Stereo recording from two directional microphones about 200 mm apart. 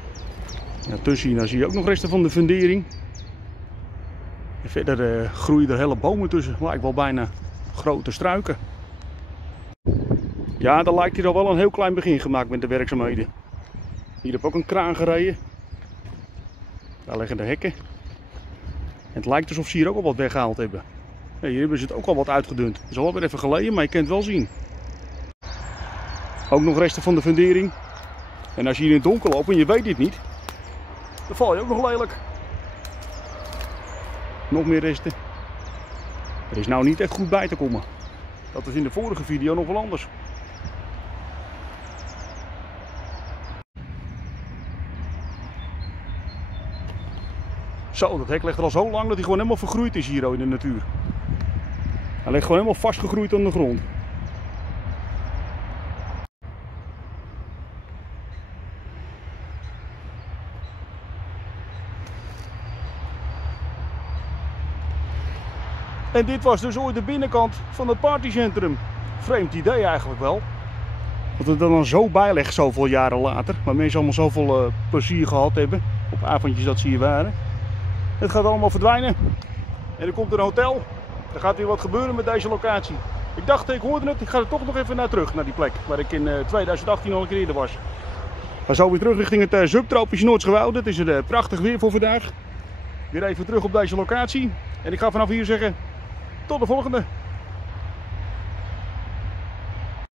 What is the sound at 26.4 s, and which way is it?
Speech, 5° right (ahead or behind).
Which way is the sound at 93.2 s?
Centre (ahead or behind).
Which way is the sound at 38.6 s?
10° left (ahead or behind).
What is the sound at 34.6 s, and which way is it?
Speech, centre (ahead or behind).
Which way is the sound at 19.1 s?
5° right (ahead or behind).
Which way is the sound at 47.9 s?
5° left (ahead or behind).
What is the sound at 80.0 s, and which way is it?
Speech, centre (ahead or behind).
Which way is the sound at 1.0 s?
Centre (ahead or behind).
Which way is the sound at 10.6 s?
Centre (ahead or behind).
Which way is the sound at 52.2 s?
10° right (ahead or behind).